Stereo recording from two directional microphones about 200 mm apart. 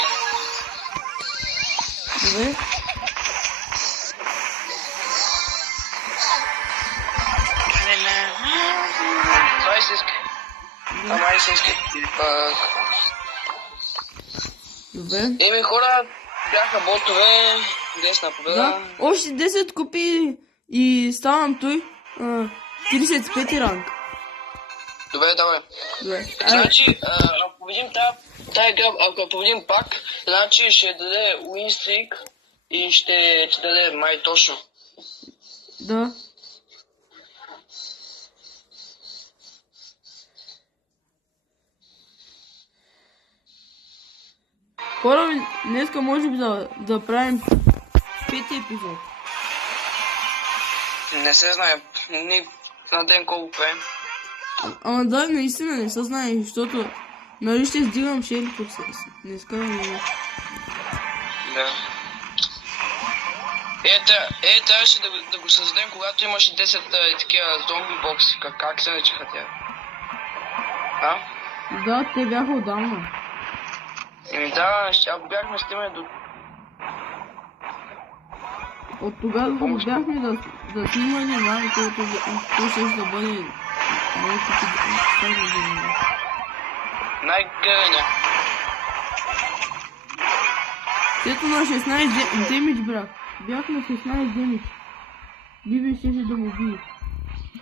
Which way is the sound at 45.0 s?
Centre (ahead or behind).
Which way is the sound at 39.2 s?
25° left (ahead or behind).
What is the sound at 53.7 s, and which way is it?
Music, centre (ahead or behind).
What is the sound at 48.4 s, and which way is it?
Music, centre (ahead or behind).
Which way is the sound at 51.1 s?
15° left (ahead or behind).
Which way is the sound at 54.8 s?
Centre (ahead or behind).